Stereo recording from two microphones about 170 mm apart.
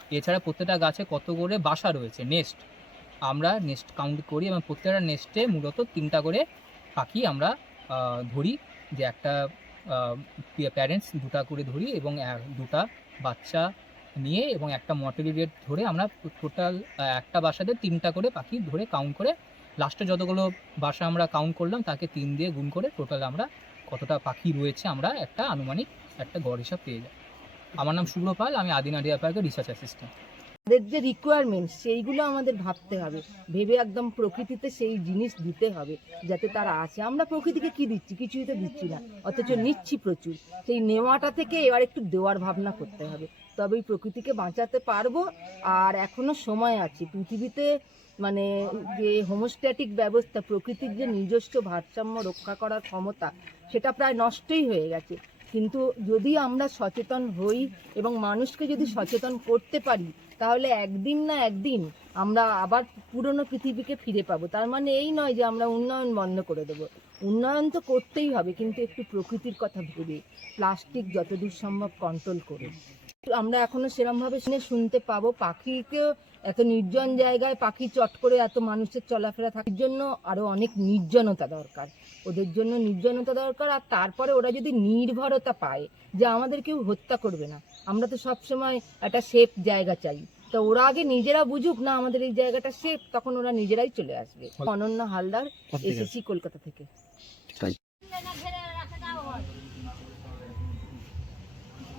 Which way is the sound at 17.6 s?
10° right (ahead or behind).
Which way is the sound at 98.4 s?
Centre (ahead or behind).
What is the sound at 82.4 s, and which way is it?
Speech, 30° right (ahead or behind).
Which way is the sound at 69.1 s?
30° right (ahead or behind).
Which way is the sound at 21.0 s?
5° right (ahead or behind).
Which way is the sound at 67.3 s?
30° right (ahead or behind).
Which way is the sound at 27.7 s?
5° right (ahead or behind).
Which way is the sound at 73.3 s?
30° right (ahead or behind).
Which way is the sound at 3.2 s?
5° right (ahead or behind).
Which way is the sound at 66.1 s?
15° right (ahead or behind).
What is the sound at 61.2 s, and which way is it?
Speech, 25° right (ahead or behind).